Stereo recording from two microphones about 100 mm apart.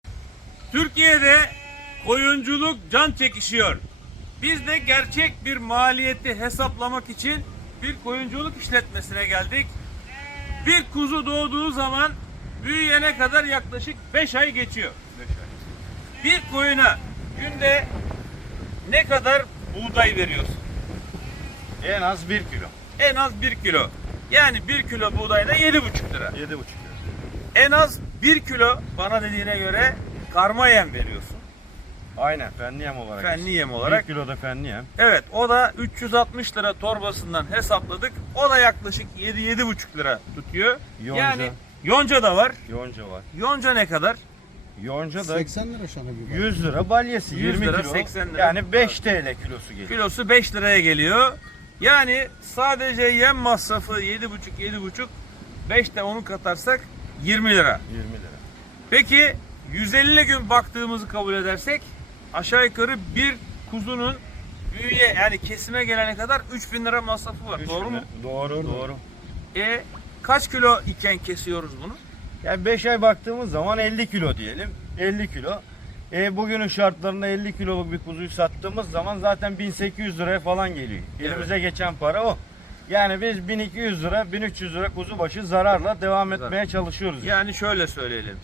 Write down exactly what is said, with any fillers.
Türkiye'de koyunculuk can çekişiyor. Biz de gerçek bir maliyeti hesaplamak için bir koyunculuk işletmesine geldik. Bir kuzu doğduğu zaman büyüyene kadar yaklaşık beş ay geçiyor. beş ay. Bir koyuna günde ne kadar buğday veriyorsun? En az bir kilo. En az bir kilo. Yani bir kilo buğdayda yedi buçuk lira. Yedi buçuk lira. En az bir kilo bana dediğine göre karma yem veriyorsun. Aynen, fenli yem olarak. Fenli yem olarak. bir kiloda fenli yem. Evet, o da üç yüz altmış lira torbasından hesapladık. O da yaklaşık yedi yedi buçuk lira tutuyor. Yonca. Yani yonca da var. Yonca var. Yonca ne kadar? Yonca da seksen lira şana bir yüz lira balyesi. yirmi lira, kilo. seksen lira. Yani beş TL kilosu geliyor. Kilosu beş liraya geliyor. Yani sadece yem masrafı yedi buçuk yedi buçuk, beş de onu katarsak yirmi lira. yirmi lira. Peki yüz elli gün baktığımızı kabul edersek aşağı yukarı bir kuzunun büyüye yani kesime gelene kadar üç bin lira masrafı var. Doğru mu? Doğru, doğru. E kaç kilo iken kesiyoruz bunu? Yani beş ay baktığımız zaman elli kilo diyelim. elli kilo. E bugünün şartlarında elli kiloluk bir kuzuyu sattığımız zaman zaten bin sekiz yüz liraya falan geliyor. Elimize evet. geçen para o. Yani biz bin iki yüz lira, bin üç yüz lira kuzu başı zararla devam etmeye çalışıyoruz. Yani şöyle söyleyelim.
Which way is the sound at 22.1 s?
10° right (ahead or behind).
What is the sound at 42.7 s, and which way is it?
Speech, 20° right (ahead or behind).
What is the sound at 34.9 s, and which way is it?
Speech, 30° left (ahead or behind).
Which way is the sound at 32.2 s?
20° right (ahead or behind).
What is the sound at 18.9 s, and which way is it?
Speech, 20° left (ahead or behind).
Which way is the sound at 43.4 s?
30° left (ahead or behind).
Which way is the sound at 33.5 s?
25° left (ahead or behind).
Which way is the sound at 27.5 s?
30° left (ahead or behind).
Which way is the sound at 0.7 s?
25° left (ahead or behind).